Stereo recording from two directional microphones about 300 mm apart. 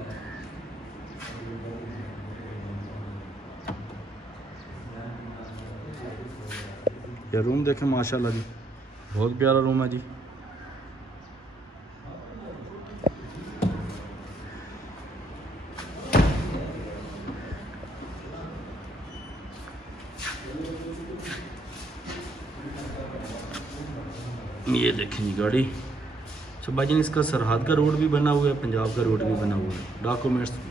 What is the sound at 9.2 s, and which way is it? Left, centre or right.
Speech, centre.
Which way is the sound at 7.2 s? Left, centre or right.
Centre.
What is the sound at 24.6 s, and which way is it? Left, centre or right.
A man's voice, centre.